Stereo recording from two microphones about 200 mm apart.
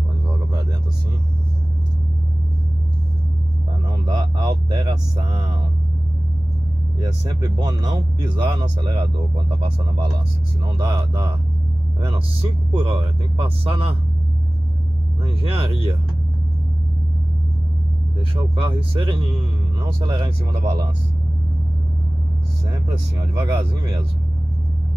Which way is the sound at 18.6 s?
25° right (ahead or behind).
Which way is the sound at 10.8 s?
20° right (ahead or behind).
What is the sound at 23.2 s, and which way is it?
Speech, 20° right (ahead or behind).